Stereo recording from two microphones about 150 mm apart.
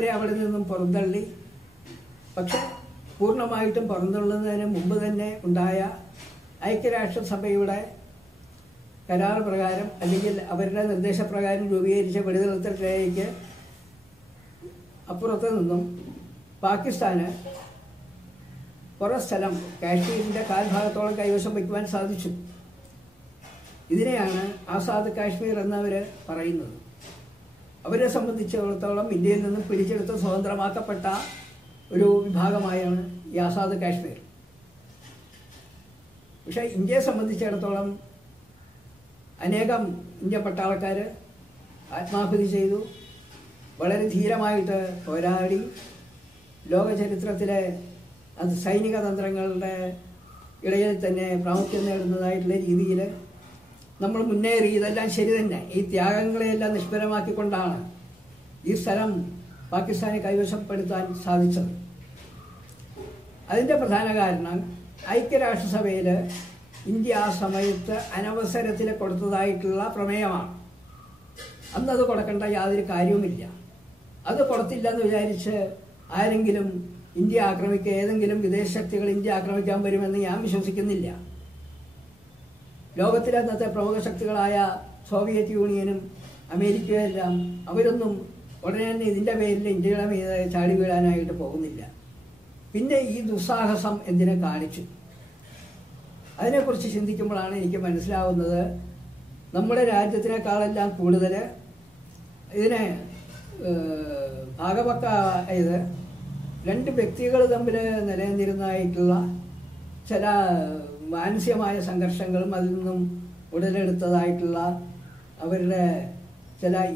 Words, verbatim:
അവിടെ നിന്നും പുറന്തള്ളി. പക്ഷെ പൂർണ്ണമായിട്ടും പുറന്തള്ളുന്നതിന് മുമ്പ് തന്നെ ഉണ്ടായ ഐക്യരാഷ്ട്രസഭയുടെ കരാർ പ്രകാരം അല്ലെങ്കിൽ അവരുടെ നിർദ്ദേശപ്രകാരം രൂപീകരിച്ച വെടിനിർത്തലിലേക്ക് അപ്പുറത്ത് നിന്നും പാകിസ്ഥാന് കുറേ സ്ഥലം കാശ്മീരിൻ്റെ കാൽഭാഗത്തോളം കൈവശം വയ്ക്കുവാൻ സാധിച്ചു. ഇതിനെയാണ് ആസാദ് കാശ്മീർ എന്നവർ പറയുന്നത്. അവരെ സംബന്ധിച്ചിടത്തോളം ഇന്ത്യയിൽ നിന്നും പിടിച്ചെടുത്ത് സ്വതന്ത്രമാക്കപ്പെട്ട ഒരു വിഭാഗമായാണ് ഈ ആസാദ് കാശ്മീർ. പക്ഷേ ഇന്ത്യയെ സംബന്ധിച്ചിടത്തോളം അനേകം ഇന്ത്യൻ പട്ടാളക്കാർ ആത്മാഹുതി ചെയ്തു, വളരെ ധീരമായിട്ട് പോരാടി. ലോക ചരിത്രത്തിലെ അത് സൈനിക തന്ത്രങ്ങളുടെ ഇടയിൽ തന്നെ പ്രാമുഖ്യം നേടുന്നതായിട്ടുള്ള രീതിയിൽ നമ്മൾ മുന്നേറി. ഇതെല്ലാം ശരി തന്നെ. ഈ ത്യാഗങ്ങളെയെല്ലാം നിഷ്ഫലമാക്കിക്കൊണ്ടാണ് ഈ സ്ഥലം പാകിസ്ഥാനെ കൈവശപ്പെടുത്താൻ സാധിച്ചത്. അതിൻ്റെ പ്രധാന കാരണം ഐക്യരാഷ്ട്രസഭയിൽ ഇന്ത്യ ആ സമയത്ത് അനവസരത്തിൽ കൊടുത്തതായിട്ടുള്ള പ്രമേയമാണ്. അന്നത് കൊടുക്കേണ്ട യാതൊരു കാര്യവുമില്ല. അത് കൊടുത്തില്ലെന്ന് വിചാരിച്ച് ആരെങ്കിലും ഇന്ത്യ ആക്രമിക്കുക, ഏതെങ്കിലും വിദേശ ശക്തികൾ ഇന്ത്യ ആക്രമിക്കാൻ വരുമെന്ന് ഞാൻ വിശ്വസിക്കുന്നില്ല. ലോകത്തിലെ അന്നത്തെ പ്രമുഖ ശക്തികളായ സോവിയറ്റ് യൂണിയനും അമേരിക്കയും എല്ലാം അവരൊന്നും ഉടനെ തന്നെ ഇതിൻ്റെ പേരിൽ ഇന്ത്യയുടെ മീതെ ചാടി വീഴാനായിട്ട് പോകുന്നില്ല. പിന്നെ ഈ ദുസ്സാഹസം എന്തിനെ കാണിച്ചു? അതിനെക്കുറിച്ച് ചിന്തിക്കുമ്പോഴാണ് എനിക്ക് മനസ്സിലാവുന്നത് നമ്മുടെ രാജ്യത്തിനേക്കാളെല്ലാം കൂടുതൽ ഇതിനെ ഭാഗപക്കായത് രണ്ട് വ്യക്തികൾ തമ്മിൽ നിലനിന്നിരുന്നതായിട്ടുള്ള ചില മാനസികമായ സംഘർഷങ്ങളും അതിൽ നിന്നും ഉടലെടുത്തതായിട്ടുള്ള അവരുടെ ചില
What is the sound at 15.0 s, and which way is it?
Speech, 10° left (ahead or behind).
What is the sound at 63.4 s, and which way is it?
Speech, 10° left (ahead or behind).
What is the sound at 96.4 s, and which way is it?
A man's voice, 10° left (ahead or behind).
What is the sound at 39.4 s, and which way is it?
Speech, 10° left (ahead or behind).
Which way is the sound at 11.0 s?
15° left (ahead or behind).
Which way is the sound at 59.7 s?
10° left (ahead or behind).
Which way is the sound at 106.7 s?
10° left (ahead or behind).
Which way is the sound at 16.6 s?
10° left (ahead or behind).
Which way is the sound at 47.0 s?
10° left (ahead or behind).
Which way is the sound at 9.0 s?
15° left (ahead or behind).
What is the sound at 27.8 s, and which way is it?
Speech, 10° left (ahead or behind).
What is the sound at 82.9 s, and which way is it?
Speech, 10° left (ahead or behind).